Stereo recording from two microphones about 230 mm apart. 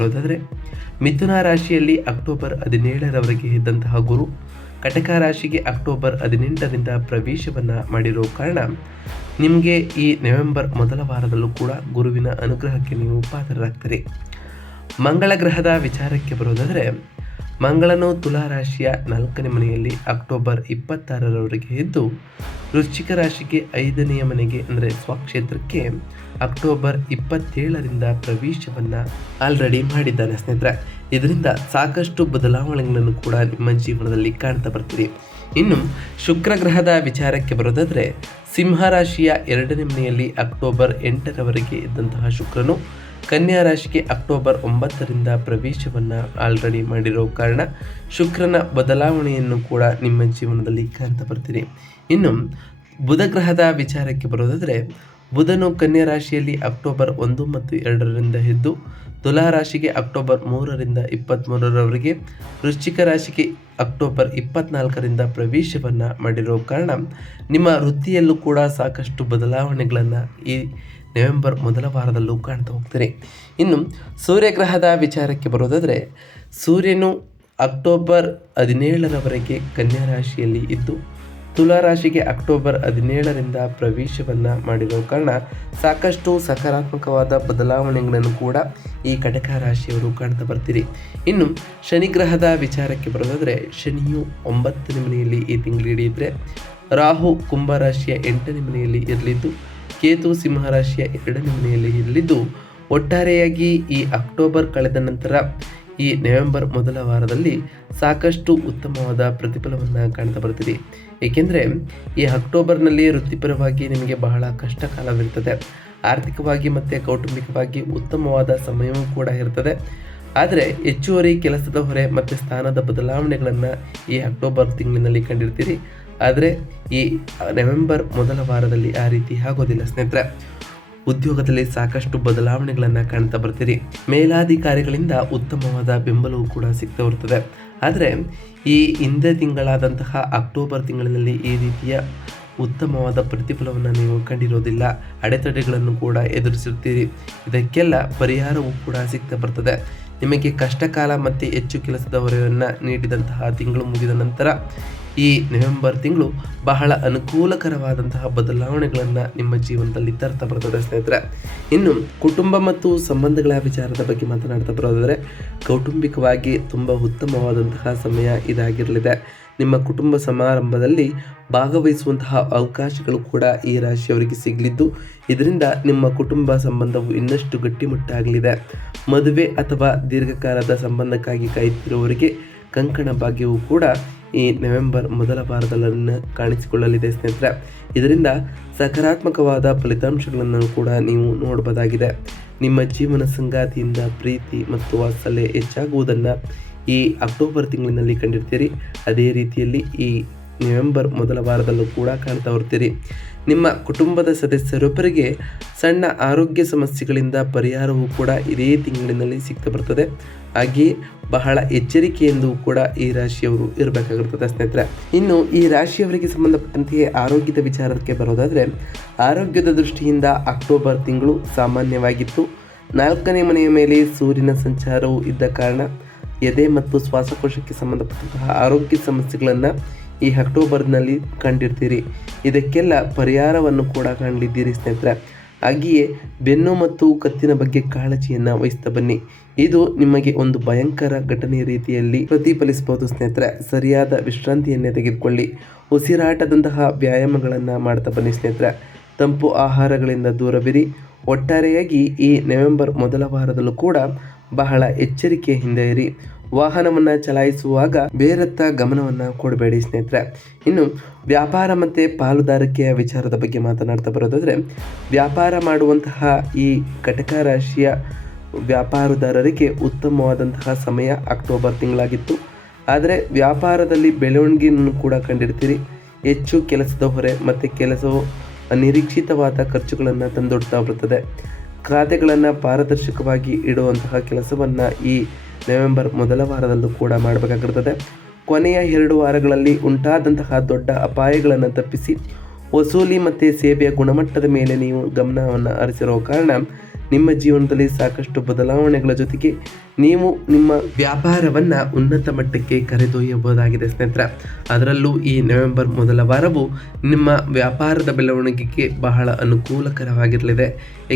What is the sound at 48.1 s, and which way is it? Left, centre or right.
Speech, centre.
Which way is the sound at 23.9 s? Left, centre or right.
Centre.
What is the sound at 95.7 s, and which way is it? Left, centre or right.
Speech, centre.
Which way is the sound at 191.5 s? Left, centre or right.
Centre.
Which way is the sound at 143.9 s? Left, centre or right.
Centre.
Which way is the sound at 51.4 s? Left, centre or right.
Centre.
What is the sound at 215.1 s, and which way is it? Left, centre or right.
Speech, centre.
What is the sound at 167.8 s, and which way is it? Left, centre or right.
Speech, centre.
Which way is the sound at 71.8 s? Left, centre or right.
Centre.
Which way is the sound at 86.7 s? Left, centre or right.
Centre.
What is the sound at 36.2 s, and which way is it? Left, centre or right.
Speech, centre.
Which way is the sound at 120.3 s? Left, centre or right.
Centre.